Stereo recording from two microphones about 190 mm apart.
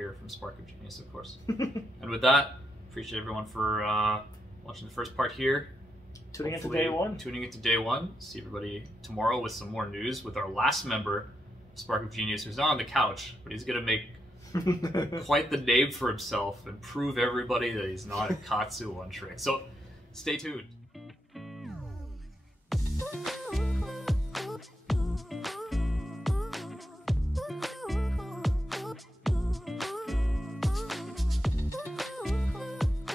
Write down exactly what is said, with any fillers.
here from Spark of Genius, of course. And with that, appreciate everyone for uh, watching the first part here. Tuning into day one. Tuning into day one. See everybody tomorrow with some more news with our last member, Spark of Genius, who's not on the couch, but he's gonna make quite the name for himself and prove everybody that he's not a Katsu one trick. So stay tuned.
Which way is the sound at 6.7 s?
Centre (ahead or behind).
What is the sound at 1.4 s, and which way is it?
Speech, 15° left (ahead or behind).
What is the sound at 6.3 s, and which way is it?
Speech, 15° left (ahead or behind).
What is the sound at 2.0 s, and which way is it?
Speech, centre (ahead or behind).